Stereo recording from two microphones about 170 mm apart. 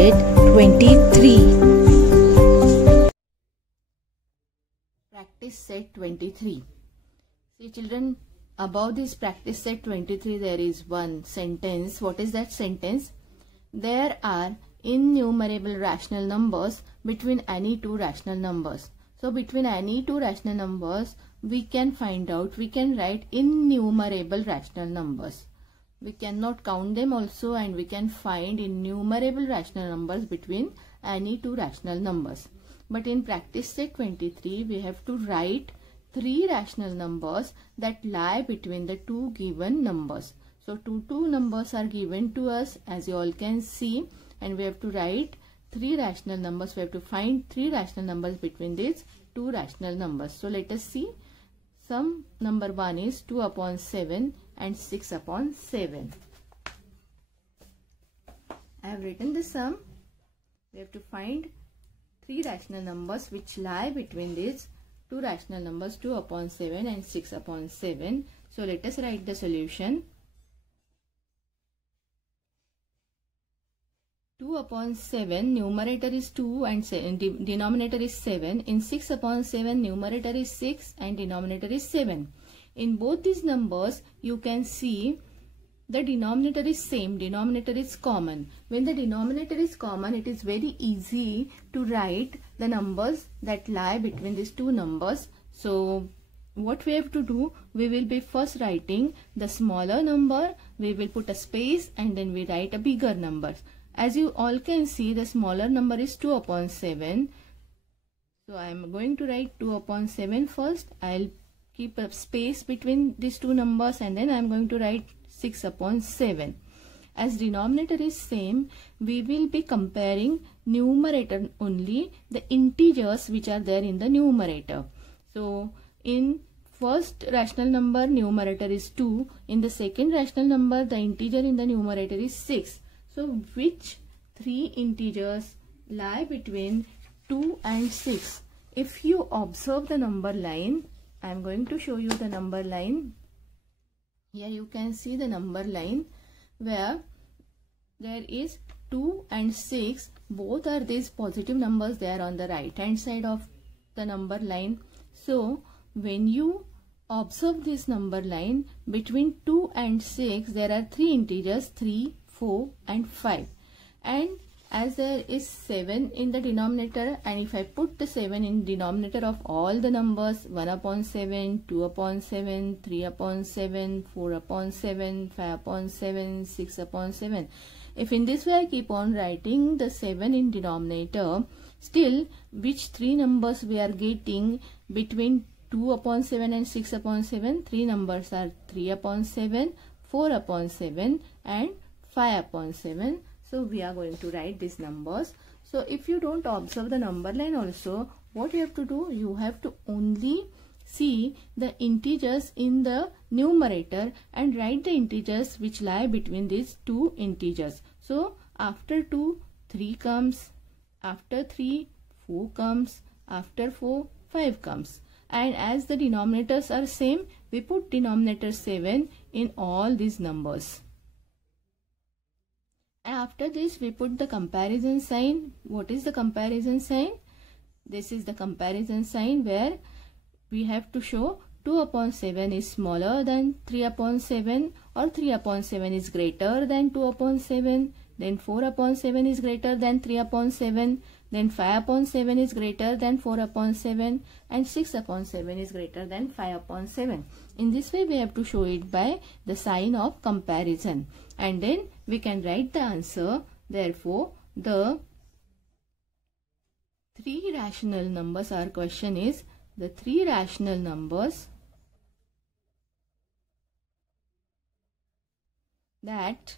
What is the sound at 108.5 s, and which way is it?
Speech, 45° right (ahead or behind).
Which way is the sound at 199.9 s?
20° right (ahead or behind).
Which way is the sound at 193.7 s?
10° right (ahead or behind).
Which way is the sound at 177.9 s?
25° right (ahead or behind).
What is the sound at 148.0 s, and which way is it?
A woman's voice, 30° right (ahead or behind).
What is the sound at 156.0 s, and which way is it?
A woman's voice, 30° right (ahead or behind).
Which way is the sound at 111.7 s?
40° right (ahead or behind).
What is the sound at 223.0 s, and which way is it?
Speech, 35° right (ahead or behind).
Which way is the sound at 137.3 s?
25° right (ahead or behind).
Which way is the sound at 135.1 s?
45° right (ahead or behind).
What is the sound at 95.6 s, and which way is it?
Speech, 40° right (ahead or behind).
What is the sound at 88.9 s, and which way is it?
Speech, 25° right (ahead or behind).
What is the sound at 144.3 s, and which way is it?
A woman's voice, 20° right (ahead or behind).